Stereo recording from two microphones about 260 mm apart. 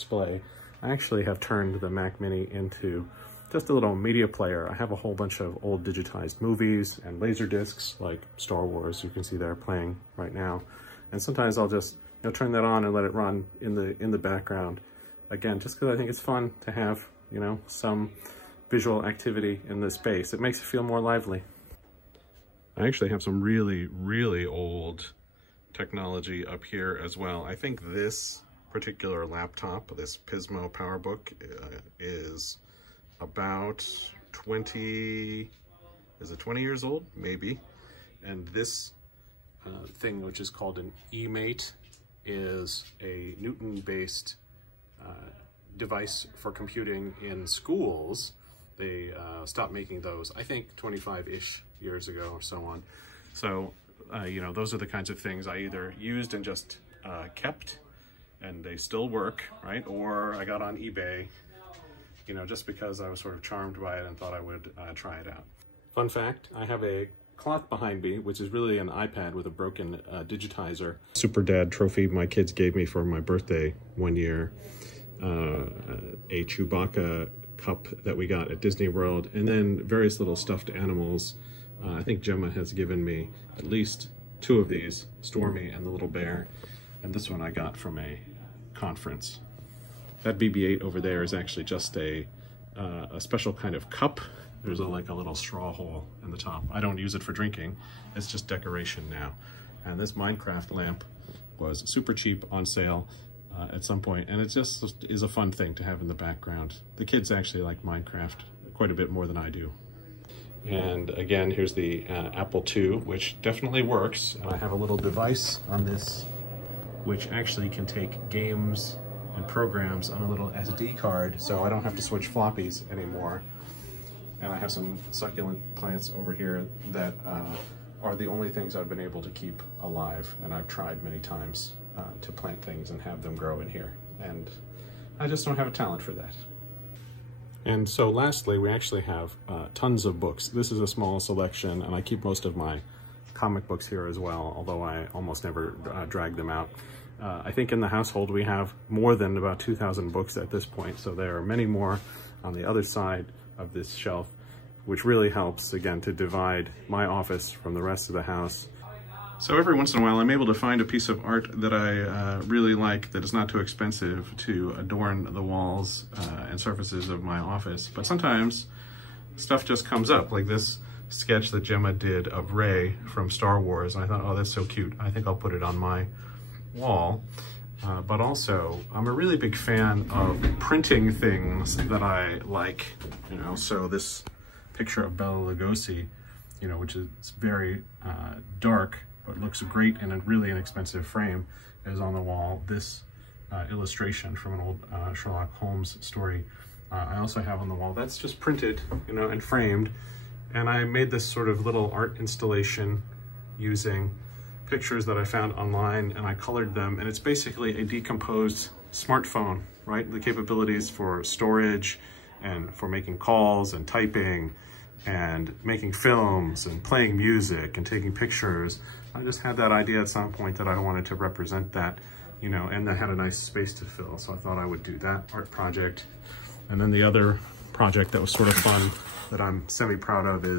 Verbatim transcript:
display. I actually have turned the Mac Mini into just a little media player. I have a whole bunch of old digitized movies and laser discs like Star Wars, you can see they're playing right now. And sometimes I'll just you know, turn that on and let it run in the in the background. Again, just because I think it's fun to have you know some visual activity in the space. It makes it feel more lively. I actually have some really, really old technology up here as well. I think this particular laptop, this Pismo PowerBook, uh, is about twenty, is it twenty years old? Maybe. And this uh, thing, which is called an eMate, is a Newton-based uh, device for computing in schools. They uh, stopped making those, I think, twenty-five-ish years ago or so on. So, uh, you know, those are the kinds of things I either used and just uh, kept, and they still work, right? Or I got on eBay, you know, just because I was sort of charmed by it and thought I would uh, try it out. Fun fact, I have a clock behind me, which is really an iPad with a broken uh, digitizer. Super Dad trophy my kids gave me for my birthday one year. Uh, a Chewbacca cup that we got at Disney World, and then various little stuffed animals. Uh, I think Gemma has given me at least two of these, Stormy and the little bear, and this one I got from a conference. That B B eight over there is actually just a, uh, a special kind of cup. There's a, like a little straw hole in the top. I don't use it for drinking, it's just decoration now. And this Minecraft lamp was super cheap on sale uh, at some point, and it just is a fun thing to have in the background. The kids actually like Minecraft quite a bit more than I do. And again, here's the uh, Apple two, which definitely works. And I have a little device on this which actually can take games and programs on a little S D card, so I don't have to switch floppies anymore. And I have some succulent plants over here that uh, are the only things I've been able to keep alive, and I've tried many times uh, to plant things and have them grow in here, and I just don't have a talent for that. And so lastly, we actually have uh, tons of books. This is a small selection, and I keep most of my comic books here as well, although I almost never uh, drag them out. Uh, I think in the household we have more than about two thousand books at this point, so there are many more on the other side of this shelf, which really helps, again, to divide my office from the rest of the house. So every once in a while I'm able to find a piece of art that I uh, really like that is not too expensive to adorn the walls uh, and surfaces of my office. But sometimes stuff just comes up, like this sketch that Gemma did of Rey from Star Wars. And I thought, oh, that's so cute. I think I'll put it on my wall. Uh, but also, I'm a really big fan of printing things that I like, you know, so this picture of Bela Lugosi, you know, which is very uh, dark, but looks great in a really inexpensive frame, is on the wall. This uh, illustration from an old uh, Sherlock Holmes story uh, I also have on the wall. That's just printed, you know, and framed. And I made this sort of little art installation using pictures that I found online, and I colored them, and it's basically a decomposed smartphone, right? The capabilities for storage and for making calls and typing and making films and playing music and taking pictures. I just had that idea at some point that I wanted to represent that, you know, and I had a nice space to fill, so I thought I would do that art project. And then the other project that was sort of fun that I'm semi-proud of is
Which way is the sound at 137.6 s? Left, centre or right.
Left.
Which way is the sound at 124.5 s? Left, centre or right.
Centre.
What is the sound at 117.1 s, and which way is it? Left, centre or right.
Speech, centre.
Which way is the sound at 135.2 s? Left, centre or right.
Centre.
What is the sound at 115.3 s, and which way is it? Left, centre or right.
Speech, centre.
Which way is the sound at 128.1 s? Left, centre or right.
Centre.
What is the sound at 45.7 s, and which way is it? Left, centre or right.
Speech, centre.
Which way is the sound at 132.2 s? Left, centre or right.
Centre.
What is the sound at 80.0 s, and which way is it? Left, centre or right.
Speech, right.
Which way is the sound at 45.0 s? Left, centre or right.
Centre.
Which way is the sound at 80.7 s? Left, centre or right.
Centre.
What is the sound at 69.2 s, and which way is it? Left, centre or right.
Speech, left.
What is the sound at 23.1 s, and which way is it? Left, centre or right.
A man's voice, centre.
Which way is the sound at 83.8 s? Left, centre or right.
Right.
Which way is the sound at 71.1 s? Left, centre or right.
Centre.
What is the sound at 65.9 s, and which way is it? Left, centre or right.
Speech, left.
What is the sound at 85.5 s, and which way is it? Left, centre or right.
Speech, centre.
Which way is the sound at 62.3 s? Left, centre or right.
Centre.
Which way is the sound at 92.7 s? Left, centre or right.
Centre.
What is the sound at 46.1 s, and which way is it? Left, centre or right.
Speech, centre.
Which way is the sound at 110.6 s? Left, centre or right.
Centre.